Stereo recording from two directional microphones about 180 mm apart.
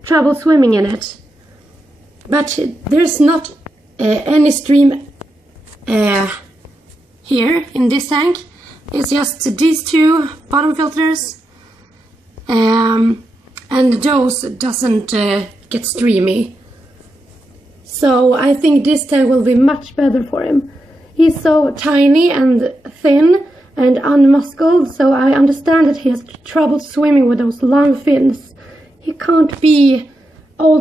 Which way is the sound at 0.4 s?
20° right (ahead or behind).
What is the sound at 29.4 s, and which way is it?
A woman's voice, 30° right (ahead or behind).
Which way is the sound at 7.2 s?
30° right (ahead or behind).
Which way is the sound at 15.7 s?
10° right (ahead or behind).